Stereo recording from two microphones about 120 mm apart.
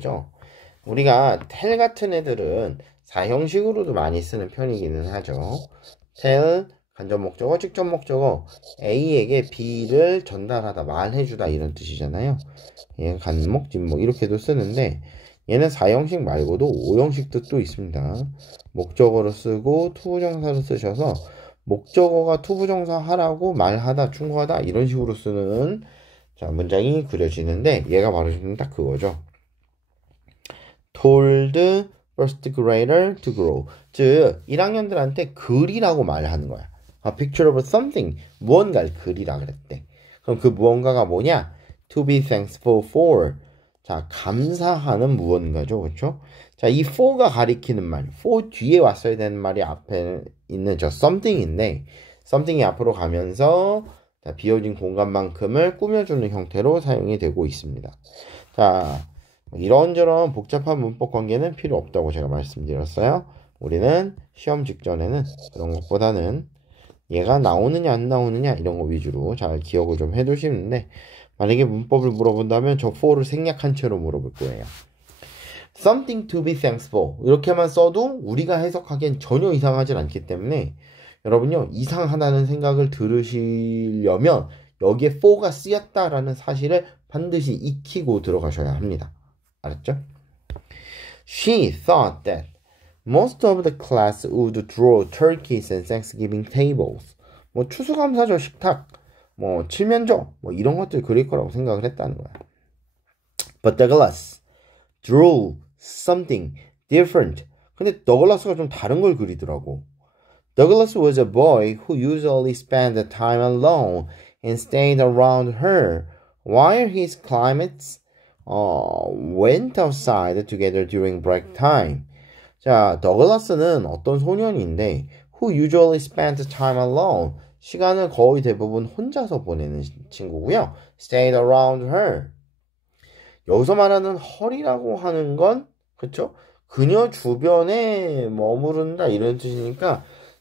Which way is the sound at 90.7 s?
60° right (ahead or behind).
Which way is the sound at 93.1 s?
45° right (ahead or behind).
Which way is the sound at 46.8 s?
45° right (ahead or behind).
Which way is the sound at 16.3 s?
45° right (ahead or behind).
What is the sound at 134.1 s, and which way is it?
Speech, 30° right (ahead or behind).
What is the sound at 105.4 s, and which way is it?
Speech, 25° right (ahead or behind).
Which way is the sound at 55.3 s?
70° right (ahead or behind).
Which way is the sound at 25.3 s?
55° right (ahead or behind).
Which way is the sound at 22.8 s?
40° right (ahead or behind).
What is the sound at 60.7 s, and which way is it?
Speech, 45° right (ahead or behind).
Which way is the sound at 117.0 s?
30° right (ahead or behind).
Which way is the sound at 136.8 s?
30° right (ahead or behind).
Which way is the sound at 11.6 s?
55° right (ahead or behind).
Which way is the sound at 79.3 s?
60° right (ahead or behind).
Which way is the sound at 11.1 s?
30° right (ahead or behind).